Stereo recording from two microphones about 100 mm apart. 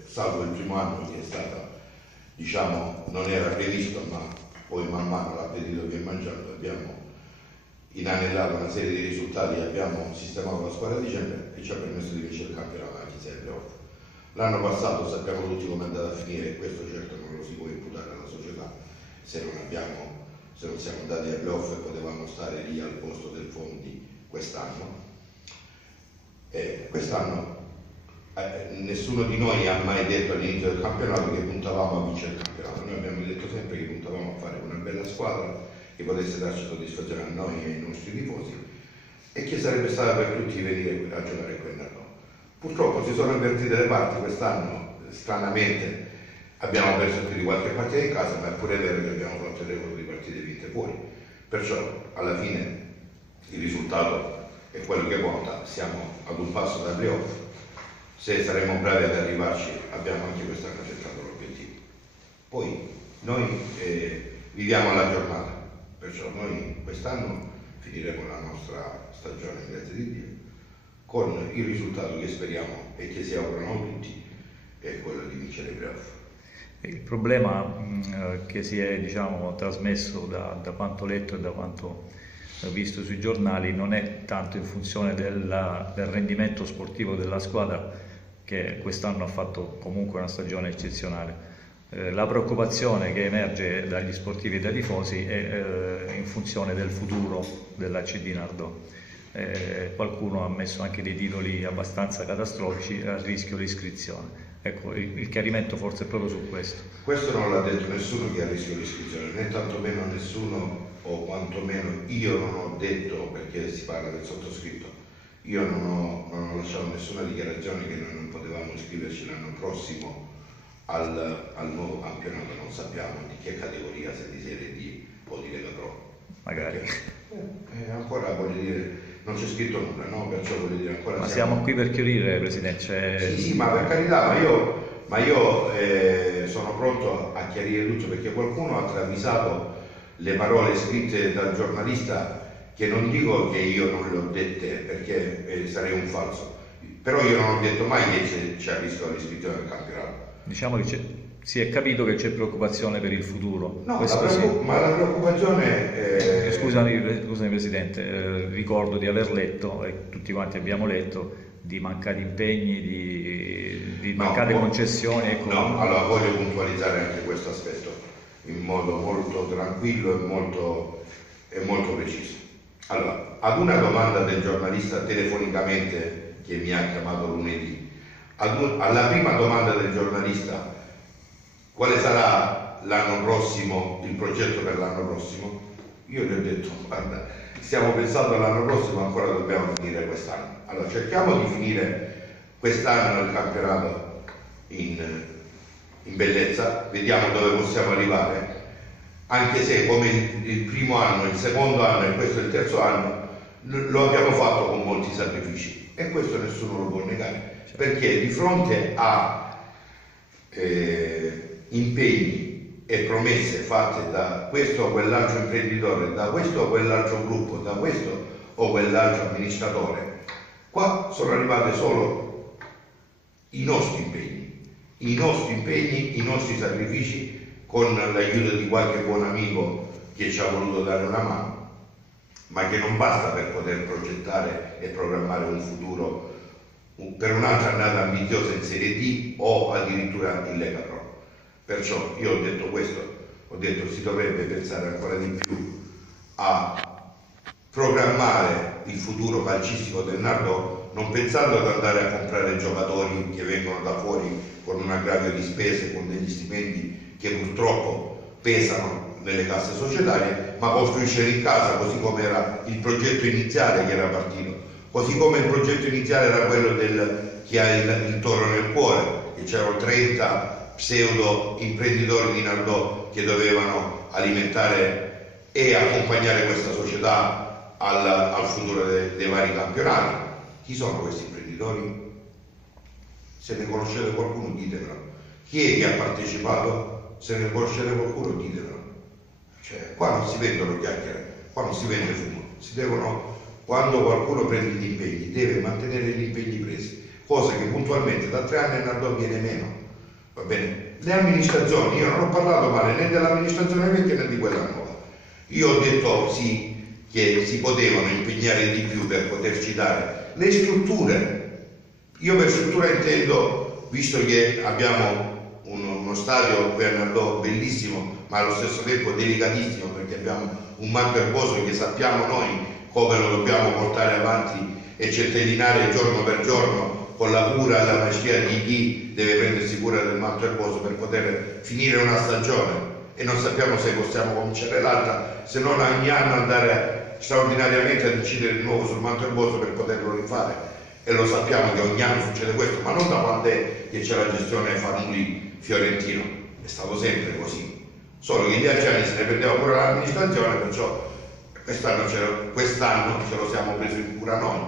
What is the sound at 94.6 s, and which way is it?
A man's voice, 20° left (ahead or behind).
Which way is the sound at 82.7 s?
20° left (ahead or behind).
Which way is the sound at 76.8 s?
20° left (ahead or behind).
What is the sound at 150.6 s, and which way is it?
A man's voice, 20° left (ahead or behind).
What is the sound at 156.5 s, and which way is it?
A man's voice, 25° left (ahead or behind).